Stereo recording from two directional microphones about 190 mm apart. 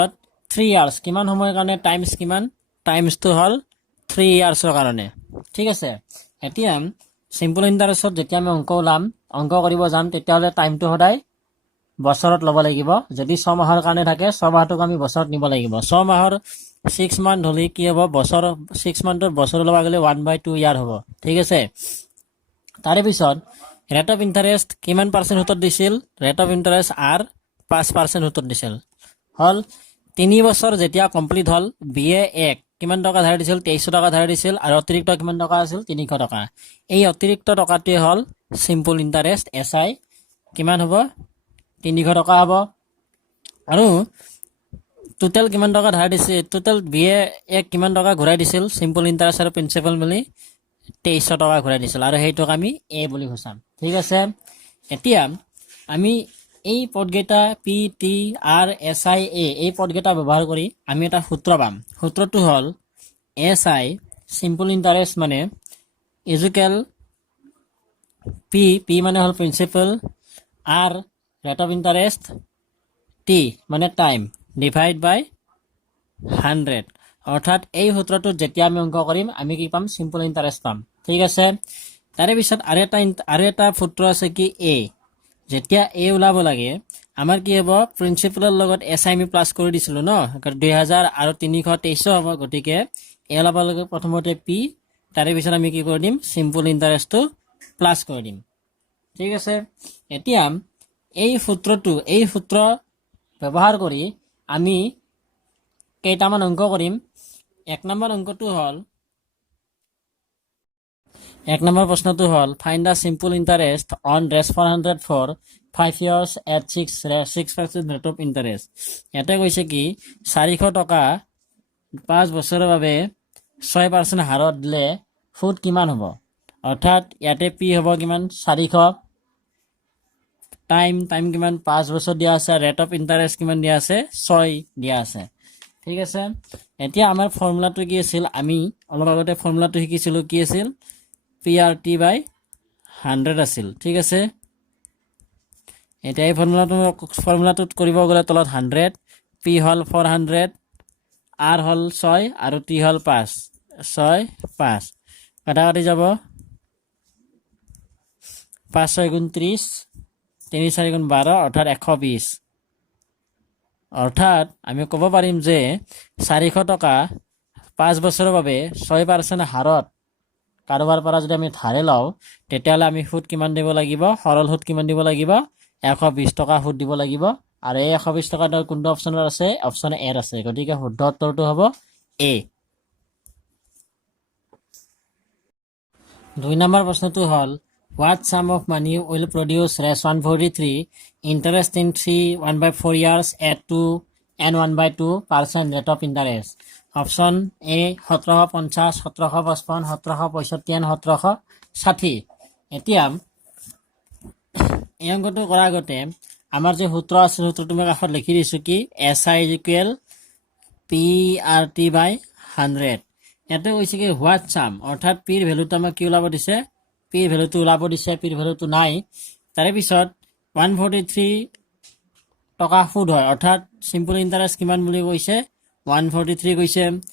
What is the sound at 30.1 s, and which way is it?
Speech, 45° left (ahead or behind).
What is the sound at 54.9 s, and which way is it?
Speech, 45° left (ahead or behind).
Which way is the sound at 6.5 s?
40° left (ahead or behind).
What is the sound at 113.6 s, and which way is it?
Speech, 35° left (ahead or behind).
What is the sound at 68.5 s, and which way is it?
Speech, 50° left (ahead or behind).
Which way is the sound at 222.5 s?
30° left (ahead or behind).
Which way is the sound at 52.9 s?
30° left (ahead or behind).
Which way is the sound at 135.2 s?
20° left (ahead or behind).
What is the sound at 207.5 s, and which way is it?
Speech, 45° left (ahead or behind).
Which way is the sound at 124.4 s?
20° left (ahead or behind).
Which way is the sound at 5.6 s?
20° left (ahead or behind).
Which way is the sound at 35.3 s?
25° left (ahead or behind).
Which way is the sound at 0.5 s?
30° left (ahead or behind).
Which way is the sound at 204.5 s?
35° left (ahead or behind).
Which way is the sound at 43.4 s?
45° left (ahead or behind).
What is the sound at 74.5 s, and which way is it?
Speech, 50° left (ahead or behind).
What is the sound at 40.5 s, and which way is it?
Speech, 45° left (ahead or behind).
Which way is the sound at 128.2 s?
25° left (ahead or behind).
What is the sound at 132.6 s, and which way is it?
Speech, 40° left (ahead or behind).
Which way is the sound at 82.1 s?
45° left (ahead or behind).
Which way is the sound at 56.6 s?
30° left (ahead or behind).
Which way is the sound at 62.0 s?
50° left (ahead or behind).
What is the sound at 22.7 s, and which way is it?
Speech, 20° left (ahead or behind).